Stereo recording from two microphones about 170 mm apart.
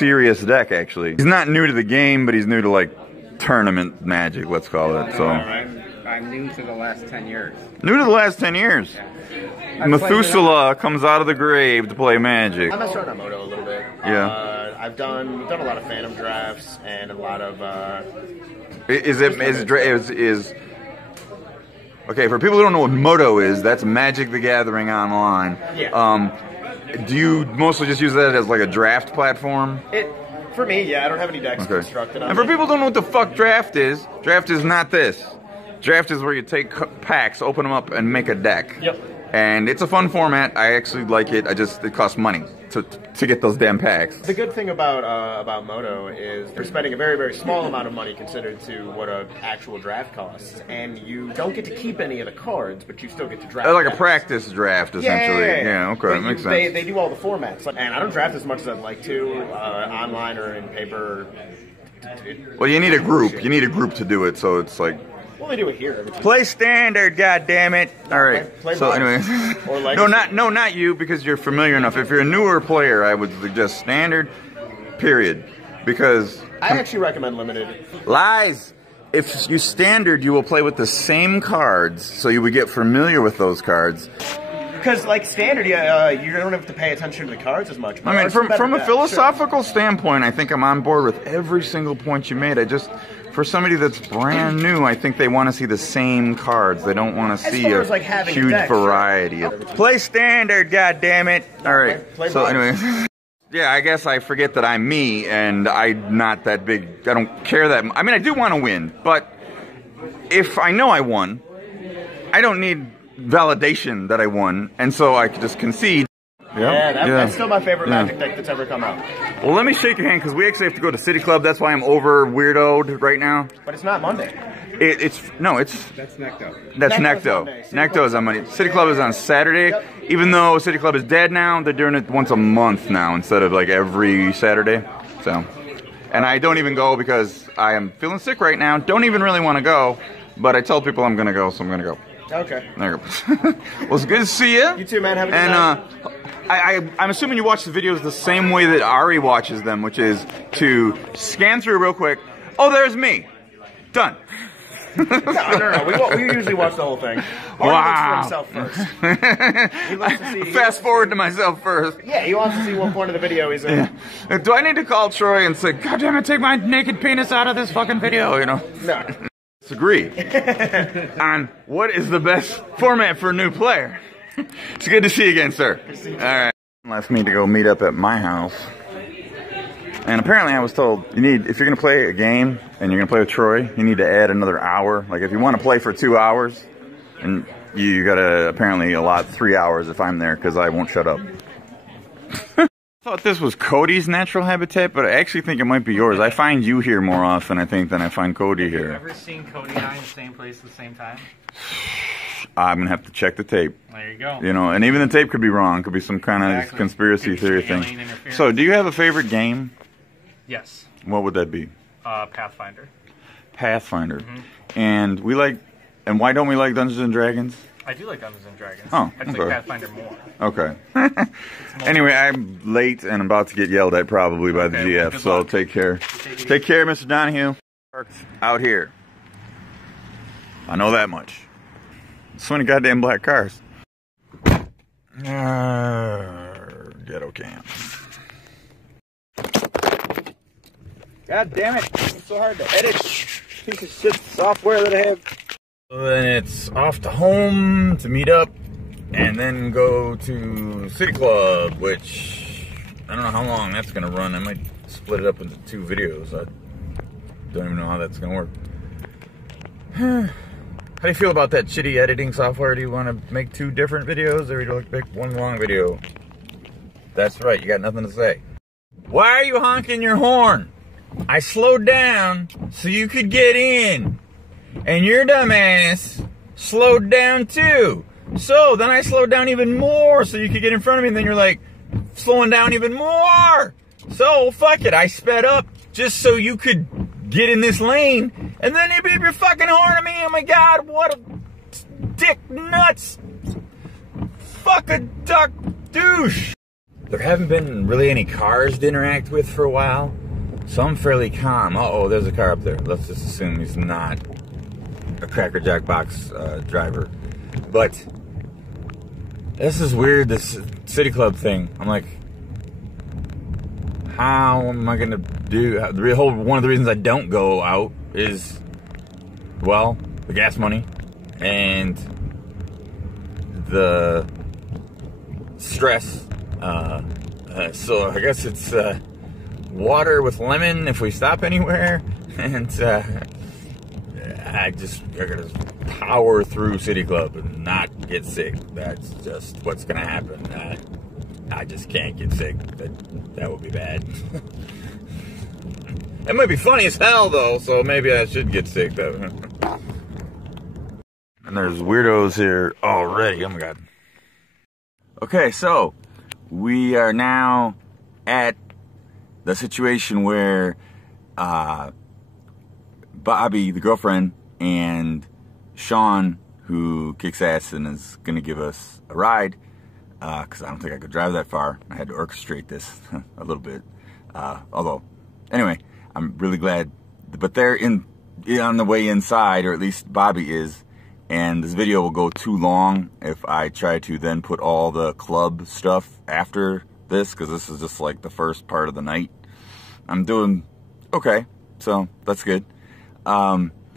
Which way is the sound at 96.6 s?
20° right (ahead or behind).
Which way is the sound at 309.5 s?
Centre (ahead or behind).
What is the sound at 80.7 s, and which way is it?
Speech, 35° left (ahead or behind).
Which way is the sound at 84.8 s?
5° right (ahead or behind).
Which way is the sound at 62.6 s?
5° right (ahead or behind).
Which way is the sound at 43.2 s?
10° right (ahead or behind).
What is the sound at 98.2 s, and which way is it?
Speech, 5° right (ahead or behind).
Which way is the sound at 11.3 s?
10° right (ahead or behind).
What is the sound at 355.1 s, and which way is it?
A man's voice, centre (ahead or behind).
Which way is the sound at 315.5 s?
Centre (ahead or behind).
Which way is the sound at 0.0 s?
5° left (ahead or behind).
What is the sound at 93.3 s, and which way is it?
A man's voice, 5° right (ahead or behind).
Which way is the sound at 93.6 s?
20° right (ahead or behind).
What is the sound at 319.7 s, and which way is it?
Speech, centre (ahead or behind).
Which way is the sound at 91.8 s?
5° right (ahead or behind).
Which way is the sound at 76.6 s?
15° left (ahead or behind).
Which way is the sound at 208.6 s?
Centre (ahead or behind).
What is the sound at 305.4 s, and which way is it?
Speech, centre (ahead or behind).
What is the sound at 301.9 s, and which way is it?
Speech, centre (ahead or behind).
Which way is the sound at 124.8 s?
5° right (ahead or behind).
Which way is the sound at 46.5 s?
10° left (ahead or behind).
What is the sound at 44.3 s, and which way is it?
A man's voice, 15° left (ahead or behind).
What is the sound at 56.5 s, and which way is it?
A man's voice, 10° left (ahead or behind).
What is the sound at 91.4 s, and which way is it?
A man's voice, 20° right (ahead or behind).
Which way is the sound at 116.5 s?
5° right (ahead or behind).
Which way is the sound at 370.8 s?
Centre (ahead or behind).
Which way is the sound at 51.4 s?
10° left (ahead or behind).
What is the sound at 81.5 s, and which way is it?
Speech, 15° left (ahead or behind).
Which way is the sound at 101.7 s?
15° left (ahead or behind).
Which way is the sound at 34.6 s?
15° left (ahead or behind).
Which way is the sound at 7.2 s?
10° left (ahead or behind).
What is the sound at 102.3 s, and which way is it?
A man's voice, centre (ahead or behind).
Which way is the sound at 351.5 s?
10° right (ahead or behind).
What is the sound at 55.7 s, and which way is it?
Speech, 10° right (ahead or behind).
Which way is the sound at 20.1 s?
10° right (ahead or behind).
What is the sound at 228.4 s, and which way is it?
Speech, 15° left (ahead or behind).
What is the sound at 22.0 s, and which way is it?
Speech, centre (ahead or behind).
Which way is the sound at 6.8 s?
20° left (ahead or behind).